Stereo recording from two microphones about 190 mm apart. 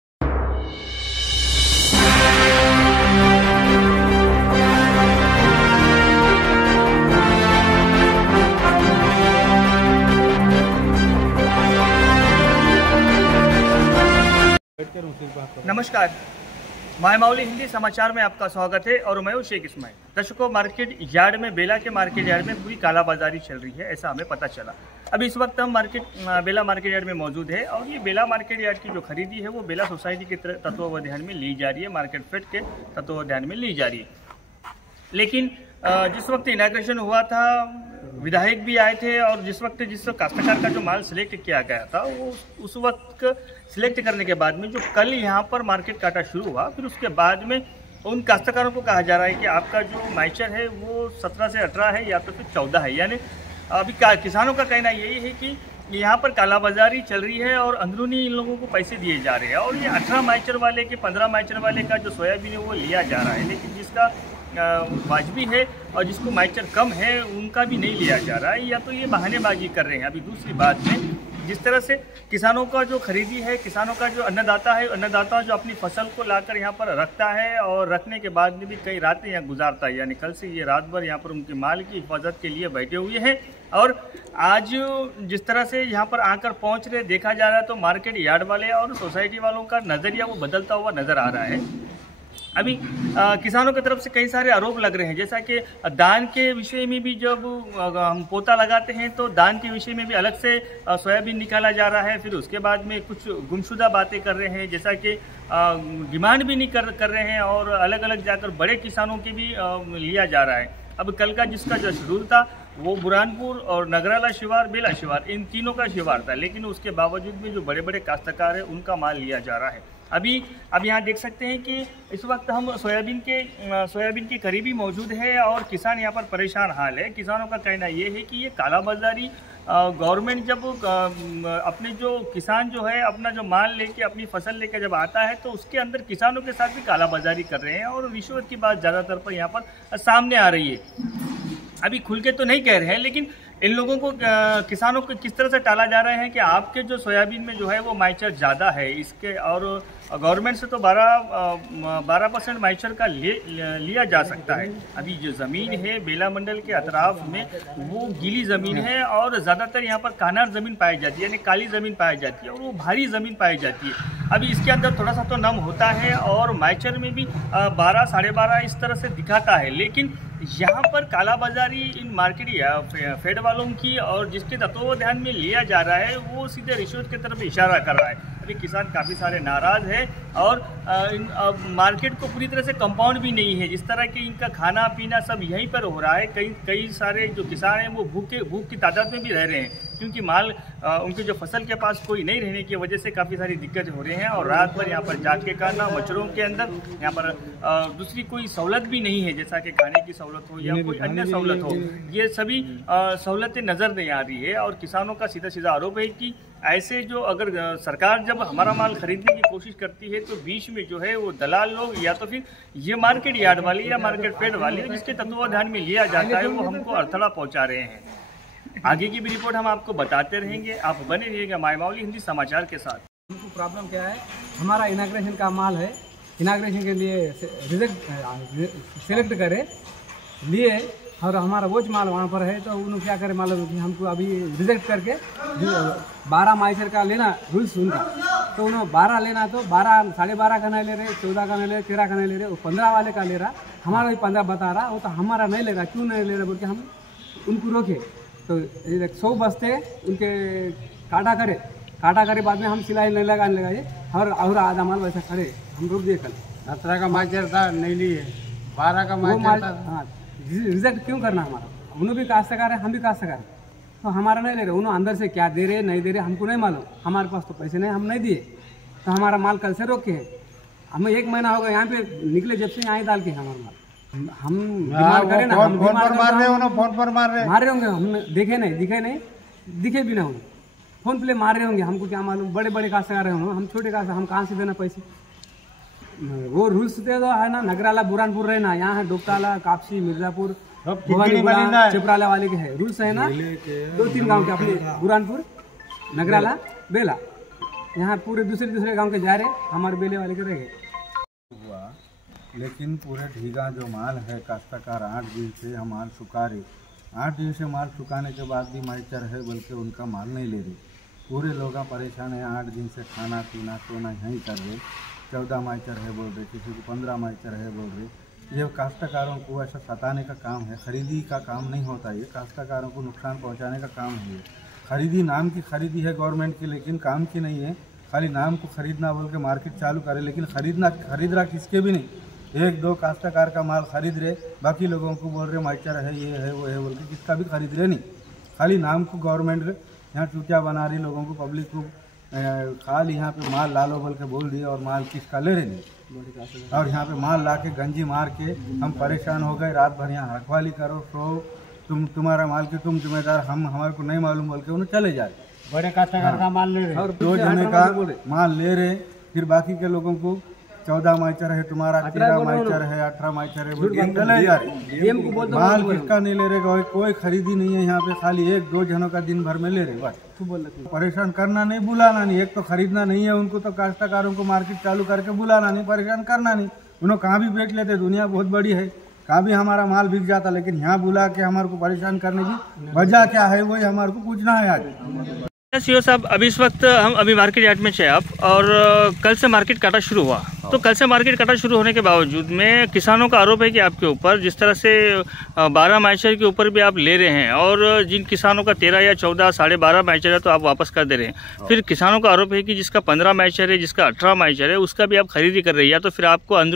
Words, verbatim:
नमस्कार, मायमावली हिंदी समाचार में आपका स्वागत है और मैं हूं शेख इस्माइल। दर्शकों, मार्केट यार्ड में बेला के मार्केट यार्ड में पूरी कालाबाजारी चल रही है, ऐसा हमें पता चला। अभी इस वक्त हम मार्केट बेला मार्केट यार्ड में मौजूद है और ये बेला मार्केट यार्ड की जो खरीदी है वो बेला सोसाइटी के तत्वावधान में ली जा रही है, मार्केट फेड के तत्वावधान में ली जा रही है। लेकिन जिस वक्त इनॉग्रेशन हुआ था, विधायक भी आए थे और जिस वक्त जिस काश्तकार का जो माल सिलेक्ट किया गया था वो उस वक्त सिलेक्ट करने के बाद में जो कल यहाँ पर मार्केट काटा शुरू हुआ, फिर उसके बाद में उन काश्तकारों को कहा जा रहा है कि आपका जो माइचर है वो सत्रह से अठारह है या तो फिर चौदह है। यानी अभी किसानों का कहना यही है कि यहाँ पर कालाबाजारी चल रही है और अंदरूनी इन लोगों को पैसे दिए जा रहे हैं और ये अठारह माइचर वाले के पंद्रह माइचर वाले का जो सोयाबीन है वो लिया जा रहा है, लेकिन जिसका वाजबी है और जिसको माइचर कम है उनका भी नहीं लिया जा रहा है, या तो ये बहानेबाजी कर रहे हैं। अभी दूसरी बात में जिस तरह से किसानों का जो खरीदी है, किसानों का जो अन्नदाता है, अन्नदाता जो अपनी फसल को लाकर यहाँ पर रखता है और रखने के बाद में भी कई रातें यहाँ गुजारता है, यानी कल से ये रात भर यहाँ पर उनके माल की हिफाजत के लिए बैठे हुए हैं और आज जिस तरह से यहाँ पर आकर पहुँच रहे देखा जा रहा है तो मार्केट यार्ड वाले और सोसाइटी वालों का नज़रिया वो बदलता हुआ नज़र आ रहा है। अभी आ, किसानों की तरफ से कई सारे आरोप लग रहे हैं, जैसा कि दान के विषय में भी जब हम पोता लगाते हैं तो दान के विषय में भी अलग से सोयाबीन निकाला जा रहा है। फिर उसके बाद में कुछ गुमशुदा बातें कर रहे हैं, जैसा कि डिमांड भी नहीं कर कर रहे हैं और अलग अलग जाकर बड़े किसानों की भी आ, लिया जा रहा है। अब कल का जिसका जो शेड्यूल था वो बुरहानपुर और नगराला शिवार, बेला शिवार, इन तीनों का शिवार था, लेकिन उसके बावजूद भी जो बड़े बड़े काश्तकार है उनका माल लिया जा रहा है। अभी अब यहाँ देख सकते हैं कि इस वक्त हम सोयाबीन के सोयाबीन के करीबी मौजूद है और किसान यहाँ पर परेशान हाल है। किसानों का कहना ये है कि ये कालाबाजारी गवर्नमेंट जब अपने जो किसान जो है अपना जो माल लेके अपनी फसल लेके जब आता है तो उसके अंदर किसानों के साथ भी कालाबाजारी कर रहे हैं और रिश्वत की बात ज़्यादातर पर यहाँ पर सामने आ रही है। अभी खुल के तो नहीं कह रहे हैं, लेकिन इन लोगों को किसानों को किस तरह से टाला जा रहा है कि आपके जो सोयाबीन में जो है वो माइचर ज़्यादा है इसके, और गवर्नमेंट से तो बारह बारह परसेंट माइचर का ले, लिया जा सकता है। अभी जो ज़मीन है बेला मंडल के अतराफ में वो गीली ज़मीन है और ज़्यादातर यहाँ पर कानार ज़मीन पाई जाती है, यानी काली ज़मीन पाई जाती है और वो भारी ज़मीन पाई जाती है। अभी इसके अंदर थोड़ा सा तो नम होता है और माइचर में भी बारह साढ़े बारह इस तरह से दिखाता है, लेकिन यहाँ पर कालाबाजारी इन मार्केट या फेड वालों की और जिसके तत्वावधान में लिया जा रहा है वो सीधे रिश्वत की तरफ इशारा कर रहा है। अभी किसान काफ़ी सारे नाराज़ हैं और इन मार्केट को पूरी तरह से कंपाउंड भी नहीं है, जिस तरह कि इनका खाना पीना सब यहीं पर हो रहा है। कई कई सारे जो किसान हैं वो भूखे भूख की तादाद में भी रह रहे हैं, क्योंकि माल आ, उनके जो फसल के पास कोई नहीं रहने की वजह से काफ़ी सारी दिक्कत हो रही हैं और रात भर यहाँ पर जाग के खाना, मच्छरों के अंदर यहाँ पर आ, दूसरी कोई सहूलत भी नहीं है, जैसा कि खाने की सहूलत हो या कोई अन्य सहूलत हो, ये सभी सहूलतें नज़र नहीं आ रही है। और किसानों का सीधा सीधा आरोप है कि ऐसे जो अगर सरकार जब हमारा माल खरीदने की कोशिश करती है तो बीच में जो है वो दलाल लोग या तो फिर ये मार्केट यार्ड वाले या मार्केट फेड वाले जिसके तत्वावधान में लिया जाता है वो हमको अड़थड़ा पहुंचा रहे हैं। आगे की भी रिपोर्ट हम आपको बताते रहेंगे, आप बने रहिएगा माय बाहुली हिंदी समाचार के साथ। उनको प्रॉब्लम क्या है, हमारा इनाग्रेशन का माल है, इनाग्रेशन के लिए रिजेक्ट सेलेक्ट करे लिए और हमारा वोच माल वहाँ पर है, तो उन्होंने क्या करे मालूम कि हमको अभी रिजेक्ट करके बारह माइचर का लेना रूल्स उनका, तो उन्होंने बारह लेना, तो बारह साढ़े बारह का नहीं ले रहे, चौदह का नहीं ले रहे, तेरह का नहीं ले रहे, वो पंद्रह वाले का ले रहा, हमारा भी पंद्रह बता रहा, वो तो हमारा नहीं ले रहा, क्यों नहीं ले रहा बोल के हम उनको रोके। तो सौ बस्ते उनके काटा करे काटा करे बाद में हम सिलाई नहीं लगाने लगाए और और आधा माल वैसा खड़े हम रोक दिए। कल सत्रह का माइचर था नहीं लिए, बारह का माइचर था। हाँ, रिजेक्ट क्यों करना हमारा, उन्होंने भी काश्तकार है, हम भी काश्तकार है, तो हमारा नहीं ले रहे, उन्होंने अंदर से क्या दे रहे नहीं दे रहे हमको नहीं मालूम, हमारे पास तो पैसे नहीं, हम नहीं दिए, तो हमारा माल कल से रोके है। हमें एक महीना हो गया यहाँ पे निकले जब से यहाँ डाल के हमारा माल हम बीमार करें ना, हम फोन पर मार रहे हो ना, फोन पर मार रहे मार रहे होंगे, हम देखे नहीं दिखे नहीं दिखे भी ना, फोन पे मार रहे होंगे, हमको क्या मालूम, बड़े बड़े काश्तकार हैं हम, छोटे काश्तकार हम कहाँ से देना पैसे। वो रूल्स दे दो है ना, नगराला बुरहानपुर रहे ना, यहाँ है डोकटाला, कापसी, मिर्जापुर, चिपराला वाले के है रूल्स है ना, दो तीन गांव के अपने बुरहानपुर, नगराला, बेला, यहाँ पूरे दूसरे दूसरे गांव के जा रहे, हमारे बेले वाले के रह गए। लेकिन पूरे भीगा जो माल है काश्तकार आठ दिन से हम माल सुखा रहे, आठ दिन से माल सुखाने के बाद भी माइचर है बल्कि उनका माल नहीं ले रहे, पूरे लोग परेशान हैं, आठ दिन से खाना पीना सोना यहीं कर रहे, चौदह माइचर है बोल रहे, किसी को पंद्रह माइचर है बोल रहे। ये काश्तकारों को ऐसा सताने का काम है, खरीदी का काम नहीं होता, ये काश्तकारों को नुकसान पहुंचाने का काम है। खरीदी नाम की खरीदी है गवर्नमेंट की, लेकिन काम की नहीं है, खाली नाम को खरीदना बोल के मार्केट चालू करे, लेकिन खरीदना खरीद रहा किसके भी नहीं, एक दो काश्तकार का माल खरीद रहे, बाकी लोगों को बोल रहे माइचर है ये है वो है बोल के किसका भी खरीद रहे नहीं, खाली नाम को गवर्नमेंट यहाँ चूतिया बना रही, लोगों को पब्लिक को खाली यहाँ पे माल ला लो बोल के बोल दिया और माल किसका ले रहे नहीं, और यहाँ पे माल ला के गंजी मार के हम परेशान हो गए, रात भर यहाँ रखवाली करो, सो तुम तुम्हारा माल के तुम जिम्मेदार, हम हमारे को नहीं मालूम बोल के उन्हें चले जाए। बड़े काश्तकार का माल ले रहे और दो जने का माल ले रहे, फिर बाकी के लोगों को चौदह माइचर है तुम्हारा, तेरह माइचर है, अठारह माइचर है, चले जा रहे, माल किसका नहीं ले रहे, कोई खरीदी नहीं है यहाँ पे, खाली एक दो जनों का दिन भर में ले रहे, बस परेशान करना नहीं बुलाना नहीं, एक तो खरीदना नहीं है उनको, तो काश्तकारों को मार्केट चालू करके बुलाना नहीं, परेशान करना नहीं, उन्होंने कहाँ भी बेच लेते, दुनिया बहुत बड़ी है, कहाँ भी हमारा माल बिक जाता, लेकिन यहाँ बुला के हमारे को परेशान करने की वजह क्या है वही हमारे को पूछना है आज। सीओ साहब, अभी इस वक्त हम अभी मार्केट यार्ड में थे आप, और कल से मार्केट काटा शुरू हुआ, तो कल से मार्केट काटा शुरू होने के बावजूद में किसानों का आरोप है कि आपके ऊपर जिस तरह से बारह माइचर के ऊपर भी आप ले रहे हैं, और जिन किसानों का तेरह या चौदह साढ़े बारह माइचर है तो आप वापस कर दे रहे हैं, फिर किसानों का आरोप है कि जिसका पंद्रह माइचर है, जिसका अठारह माइचर है, उसका भी आप खरीदी कर रही है, तो फिर आपको अंदर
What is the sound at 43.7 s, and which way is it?
A man's voice, 15° left (ahead or behind).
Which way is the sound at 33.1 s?
10° left (ahead or behind).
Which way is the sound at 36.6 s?
5° right (ahead or behind).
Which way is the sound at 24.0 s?
15° left (ahead or behind).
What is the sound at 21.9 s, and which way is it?
A man's voice, 15° left (ahead or behind).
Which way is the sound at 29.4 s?
5° left (ahead or behind).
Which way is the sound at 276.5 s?
5° left (ahead or behind).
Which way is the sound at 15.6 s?
15° left (ahead or behind).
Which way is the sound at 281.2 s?
10° right (ahead or behind).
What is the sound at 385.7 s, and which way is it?
Speech, 5° right (ahead or behind).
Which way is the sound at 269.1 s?
10° right (ahead or behind).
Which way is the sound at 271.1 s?
15° right (ahead or behind).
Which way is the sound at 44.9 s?
5° right (ahead or behind).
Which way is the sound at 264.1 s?
15° right (ahead or behind).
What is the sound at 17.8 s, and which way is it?
A man's voice, 10° left (ahead or behind).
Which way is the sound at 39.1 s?
Centre (ahead or behind).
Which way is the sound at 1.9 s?
Centre (ahead or behind).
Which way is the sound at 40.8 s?
10° right (ahead or behind).